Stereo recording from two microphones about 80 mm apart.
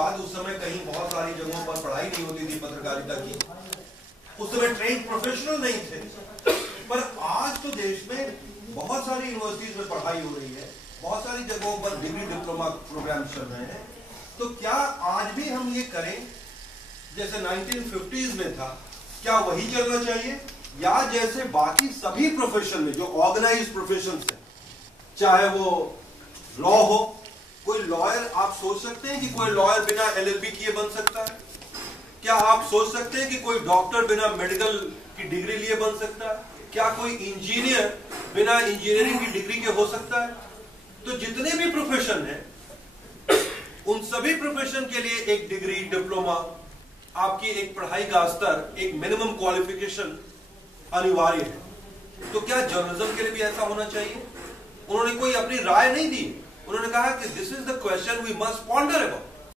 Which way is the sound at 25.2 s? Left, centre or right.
Left.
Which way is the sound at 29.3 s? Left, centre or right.
Centre.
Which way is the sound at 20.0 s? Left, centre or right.
Centre.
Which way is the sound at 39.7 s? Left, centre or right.
Centre.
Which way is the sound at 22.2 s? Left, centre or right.
Left.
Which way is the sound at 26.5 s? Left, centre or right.
Left.